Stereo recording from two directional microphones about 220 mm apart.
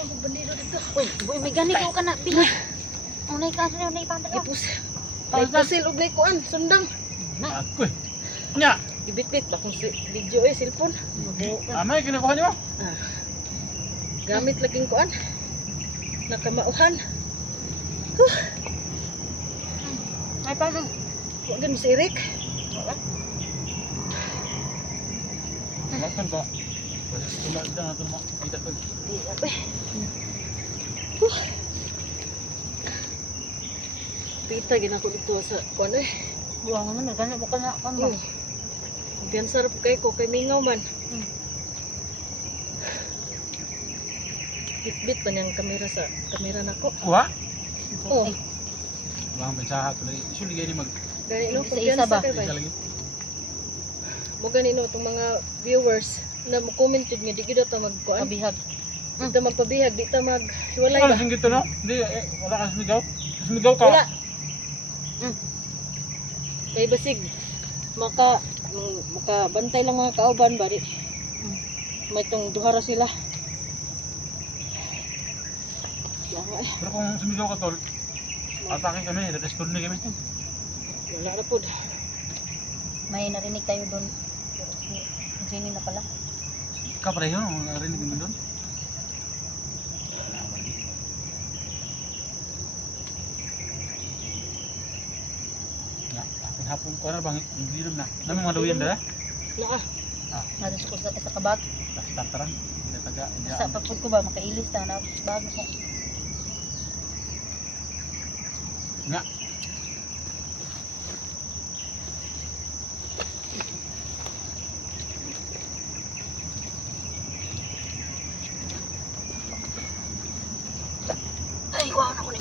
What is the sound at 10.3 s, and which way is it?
Speech, 40° right (ahead or behind).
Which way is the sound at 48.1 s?
40° right (ahead or behind).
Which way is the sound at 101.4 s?
5° right (ahead or behind).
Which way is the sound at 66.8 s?
40° right (ahead or behind).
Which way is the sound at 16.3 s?
45° right (ahead or behind).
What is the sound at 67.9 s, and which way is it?
Cricket, 20° right (ahead or behind).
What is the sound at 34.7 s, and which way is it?
Speech, 40° right (ahead or behind).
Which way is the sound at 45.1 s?
45° right (ahead or behind).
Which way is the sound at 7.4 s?
Centre (ahead or behind).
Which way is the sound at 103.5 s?
5° right (ahead or behind).